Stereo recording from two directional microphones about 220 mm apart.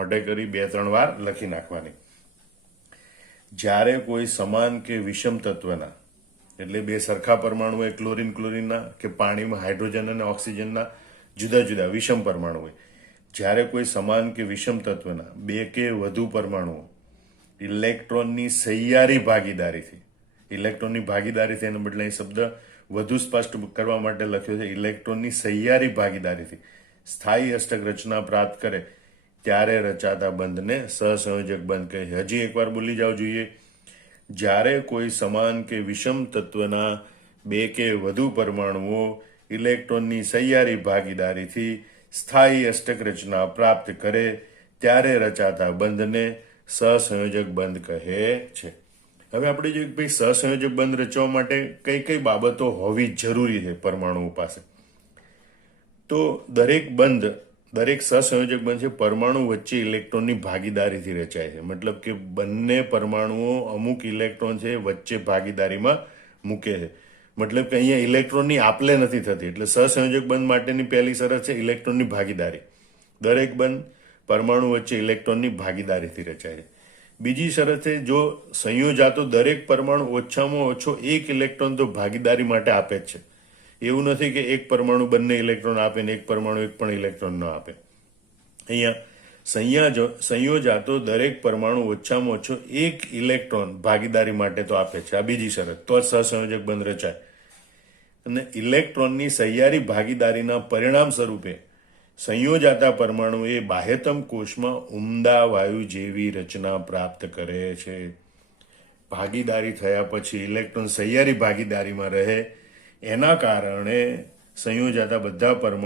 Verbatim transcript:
મોઢે કરી બે ત્રણ વાર લખી નાખવાની. જ્યારે કોઈ સમાન કે વિષમ તત્વના એટલે બે સરખા પરમાણુ હોય ક્લોરીન ક્લોરીનના કે પાણીમાં હાઇડ્રોજન અને ઓક્સિજનના જુદા જુદા વિષમ પરમાણુ હોય, જ્યારે કોઈ સમાન કે વિષમ તત્વના બે કે વધુ પરમાણુઓ ઇલેક્ટ્રોનની સહિયારી ભાગીદારીથી, ઇલેક્ટ્રોનની ભાગીદારીથી એનો બદલે અહીં શબ્દ વધુ સ્પષ્ટ કરવા માટે લખ્યો છે, ઇલેક્ટ્રોનની સહિયારી ભાગીદારીથી સ્થાયી અષ્ટક રચના પ્રાપ્ત કરે ત્યારે રચાતા બંધને સહસંયોજક બંધ કહે છે. હજી એકવાર બોલી જાવ જોઈએ. જ્યારે કોઈ સમાન કે વિષમ તત્વના બે કે વધુ પરમાણુઓ ઇલેક્ટ્રોનની સહિયારી ભાગીદારીથી સ્થાયી અષ્ટક રચના પ્રાપ્ત કરે ત્યારે રચાતા બંધને સહસંયોજક બંધ કહે છે. હવે આપણે જોઈએ ભાઈ સહસંયોજક બંધ રચવા માટે કઈ કઈ બાબતો હોવી જરૂરી છે પરમાણુઓ પાસે. તો દરેક બંધ દરેક સહસંયોજક બંધ છે પરમાણુ વચ્ચે ઇલેક્ટ્રોનની ભાગીદારીથી રચાય છે. મતલબ કે બંને પરમાણુઓ અમુક ઇલેક્ટ્રોન છે વચ્ચે ભાગીદારીમાં મૂકે છે. મતલબ કે અહીંયા ઇલેક્ટ્રોનની આપલે નથી થતી. એટલે સહસંયોજક બંધ માટેની પહેલી શરત છે ઇલેક્ટ્રોનની ભાગીદારી. દરેક બંધ પરમાણુ વચ્ચે ઇલેક્ટ્રોનની ભાગીદારીથી રચાય છે. બીજી શરત છે જો સંયોજાતો દરેક પરમાણુ ઓછામાં ઓછો એક ઇલેક્ટ્રોન તો ભાગીદારી માટે આપે જ છે. એવું નથી કે એક પરમાણુ બંને ઇલેક્ટ્રોન આપે ને એક પરમાણુ એક પણ ઇલેક્ટ્રોન ન આપે. અહીંયા સંયોજાતો દરેક પરમાણુ ઓછામાં ઓછો એક ઇલેક્ટ્રોન ભાગીદારી માટે તો આપે છે. આ બીજી શરત, તો જ સહસંયોજક બંધ રચાય. અને ઇલેક્ટ્રોનની સહિયારી ભાગીદારીના પરિણામ સ્વરૂપે સંયોજાતા પરમાણુ એ બાહ્યતમ કોષમાં ઉમદા વાયુ જેવી રચના પ્રાપ્ત કરે છે. ભાગીદારી થયા પછી ઇલેક્ટ્રોન સહિયારી ભાગીદારીમાં રહે એના કારણે સંયોજાતા બધા પરમાણુ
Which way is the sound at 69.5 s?
35° right (ahead or behind).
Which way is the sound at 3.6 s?
40° right (ahead or behind).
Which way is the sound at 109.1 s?
30° right (ahead or behind).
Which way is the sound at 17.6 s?
40° right (ahead or behind).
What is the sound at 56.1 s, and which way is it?
Speech, 35° right (ahead or behind).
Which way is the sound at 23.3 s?
40° right (ahead or behind).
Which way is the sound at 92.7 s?
35° right (ahead or behind).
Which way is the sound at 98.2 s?
40° right (ahead or behind).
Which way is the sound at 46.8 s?
40° right (ahead or behind).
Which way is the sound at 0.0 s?
40° right (ahead or behind).